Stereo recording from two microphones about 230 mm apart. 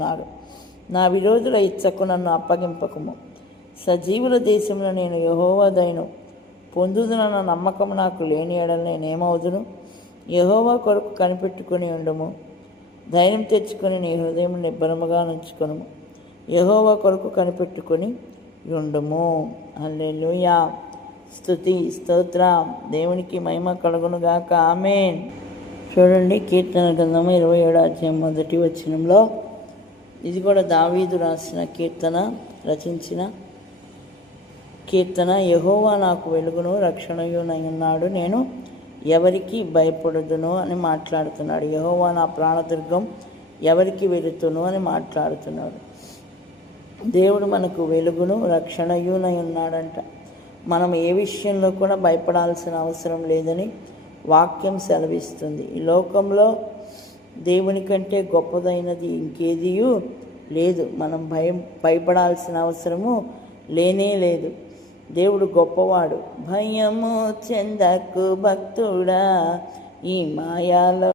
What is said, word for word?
అన్నాడు. నా విరోధుల ఇచ్చకు నన్ను అప్పగింపకుము. సజీవుల దేశంలో నేను యెహోవా దయను పొందుదునన్న నమ్మకం నాకు లేని ఎడల నేనేమవుదును? యెహోవా కొరకు కనిపెట్టుకుని ఉండుము. ధైర్యం తెచ్చుకొని నీ హృదయం నిబ్బరముగా నుంచుకొనుము. యెహోవా కొరకు కనిపెట్టుకొని ఉండుము. హల్లెలూయా. స్తుతి స్తోత్రం. దేవునికి మహిమ కలుగునుగాక. ఆమేన్. చూడండి, కీర్తన గ్రంథము ఇరవై ఏడో అధ్యాయం మొదటి వచనంలో, ఇది కూడా దావీదు రాసిన కీర్తన, రచించిన కీర్తన. యెహోవా నాకు వెలుగును రక్షణయునై ఉన్నాడు, నేను ఎవరికి భయపడదును అని మాట్లాడుతున్నాడు. యెహోవా నా ప్రాణదుర్గం, ఎవరికి వెళుతును అని మాట్లాడుతున్నాడు. దేవుడు మనకు వెలుగును రక్షణయునై ఉన్నాడంట. మనం ఏ విషయంలో కూడా భయపడాల్సిన అవసరం లేదని వాక్యం సెలవిస్తుంది. ఈ లోకంలో దేవుని కంటే గొప్పదైనది ఇంకేదీ లేదు. మనం భయం భయపడాల్సిన అవసరము లేనే లేదు. దేవుడు గొప్పవాడు. భయము చెందకు భక్తుడా, ఈ మాయాలో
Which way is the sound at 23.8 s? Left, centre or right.
Left.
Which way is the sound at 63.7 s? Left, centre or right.
Centre.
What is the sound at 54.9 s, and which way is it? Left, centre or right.
A woman's voice, centre.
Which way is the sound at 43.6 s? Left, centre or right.
Centre.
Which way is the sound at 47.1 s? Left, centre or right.
Centre.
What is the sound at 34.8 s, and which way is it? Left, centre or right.
Speech, left.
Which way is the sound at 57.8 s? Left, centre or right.
Centre.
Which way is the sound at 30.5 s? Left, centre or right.
Left.